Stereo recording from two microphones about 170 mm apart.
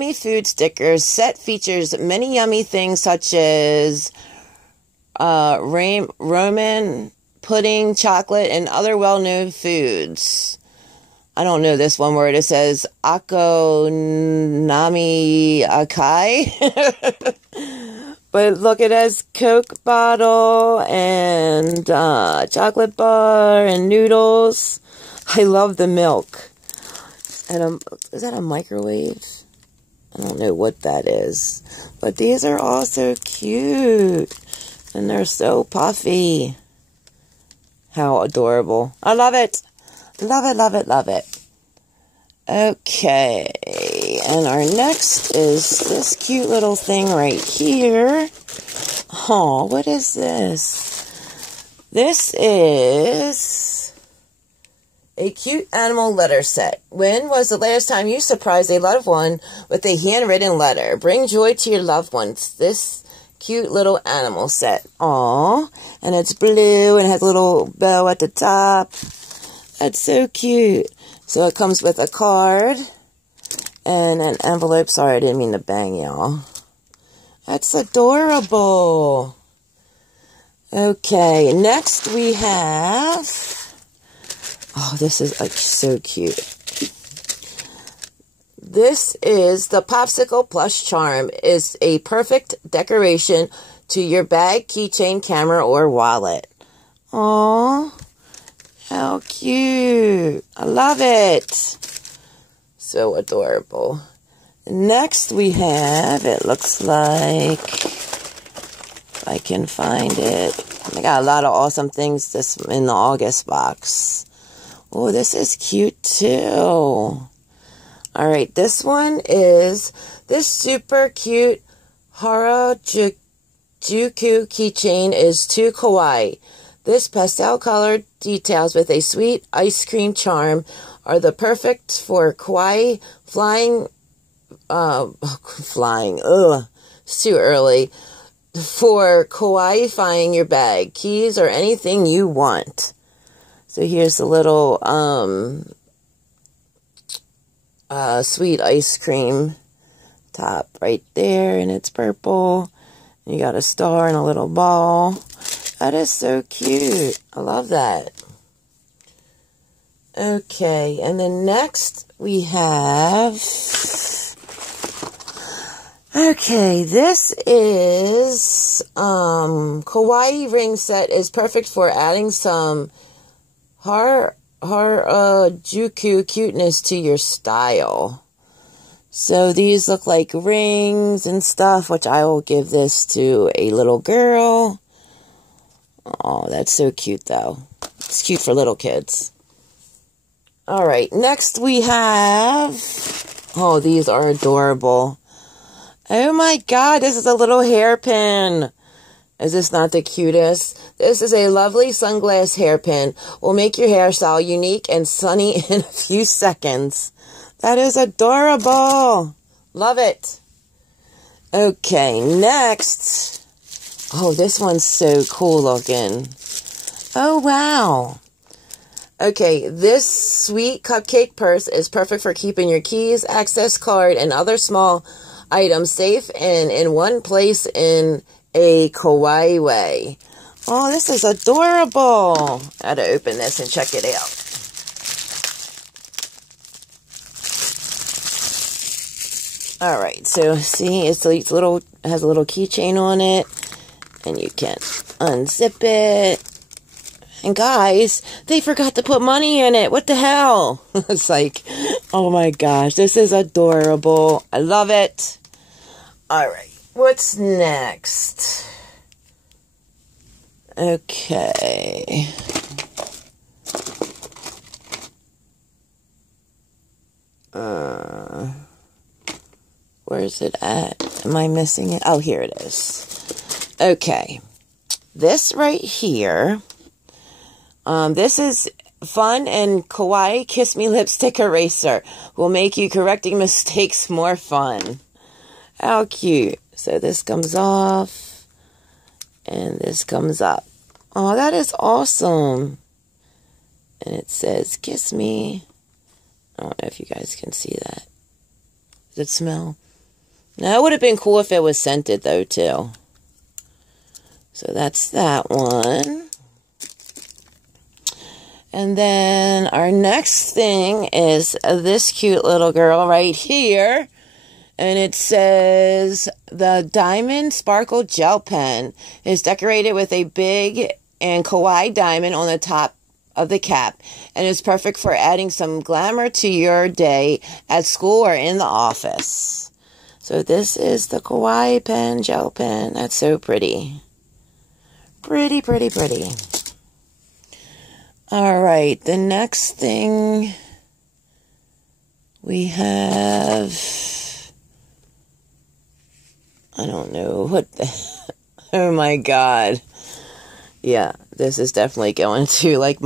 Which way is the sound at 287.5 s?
5° left (ahead or behind).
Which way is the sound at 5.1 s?
25° right (ahead or behind).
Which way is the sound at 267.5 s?
10° left (ahead or behind).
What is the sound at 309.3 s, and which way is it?
Speech, 30° right (ahead or behind).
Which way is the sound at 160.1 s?
30° left (ahead or behind).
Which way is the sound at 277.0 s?
10° right (ahead or behind).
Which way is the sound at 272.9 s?
15° left (ahead or behind).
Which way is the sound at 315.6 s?
35° right (ahead or behind).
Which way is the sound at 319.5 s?
55° right (ahead or behind).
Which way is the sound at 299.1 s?
Centre (ahead or behind).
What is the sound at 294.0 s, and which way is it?
Speech, 5° left (ahead or behind).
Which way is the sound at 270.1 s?
5° left (ahead or behind).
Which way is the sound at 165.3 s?
20° left (ahead or behind).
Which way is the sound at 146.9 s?
25° left (ahead or behind).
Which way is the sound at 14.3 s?
50° right (ahead or behind).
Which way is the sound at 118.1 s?
5° left (ahead or behind).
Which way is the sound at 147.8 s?
25° left (ahead or behind).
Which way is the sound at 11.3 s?
25° right (ahead or behind).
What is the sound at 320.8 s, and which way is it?
Speech, 55° right (ahead or behind).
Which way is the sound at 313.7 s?
80° right.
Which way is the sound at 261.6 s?
15° right (ahead or behind).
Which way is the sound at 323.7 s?
45° right (ahead or behind).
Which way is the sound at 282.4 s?
10° right (ahead or behind).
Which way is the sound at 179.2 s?
25° left (ahead or behind).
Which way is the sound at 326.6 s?
55° right (ahead or behind).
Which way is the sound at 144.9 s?
25° left (ahead or behind).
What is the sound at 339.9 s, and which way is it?
Speech, 20° right (ahead or behind).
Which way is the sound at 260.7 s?
10° left (ahead or behind).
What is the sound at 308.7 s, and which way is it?
Speech, 25° right (ahead or behind).